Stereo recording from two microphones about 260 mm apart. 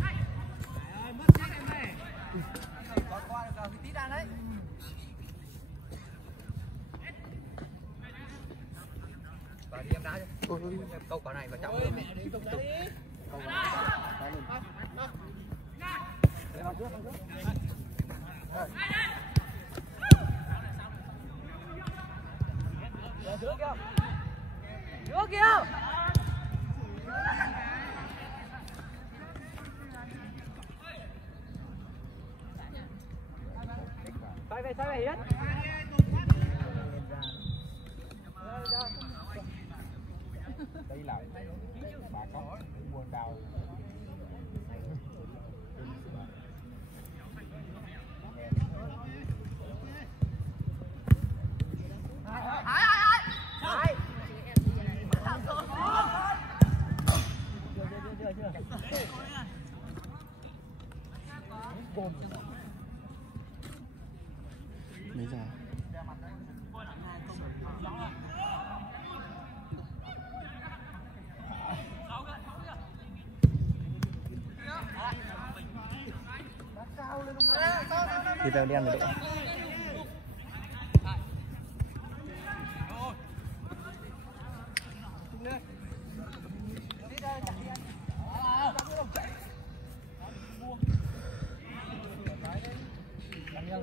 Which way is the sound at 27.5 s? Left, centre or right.
Left.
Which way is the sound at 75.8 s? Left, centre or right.
Left.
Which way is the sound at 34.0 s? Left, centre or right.
Centre.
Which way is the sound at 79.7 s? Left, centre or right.
Left.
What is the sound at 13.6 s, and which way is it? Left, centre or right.
Music, left.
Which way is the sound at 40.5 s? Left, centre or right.
Left.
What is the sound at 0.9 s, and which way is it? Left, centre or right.
Basketball bounce, left.